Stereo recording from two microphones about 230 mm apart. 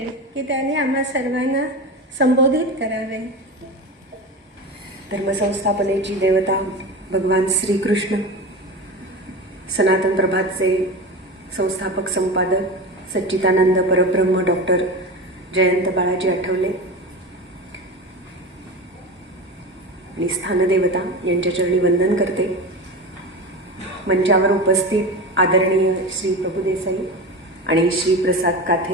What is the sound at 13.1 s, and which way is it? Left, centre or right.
A woman's voice, right.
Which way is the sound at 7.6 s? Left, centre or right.
Right.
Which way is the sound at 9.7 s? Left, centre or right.
Right.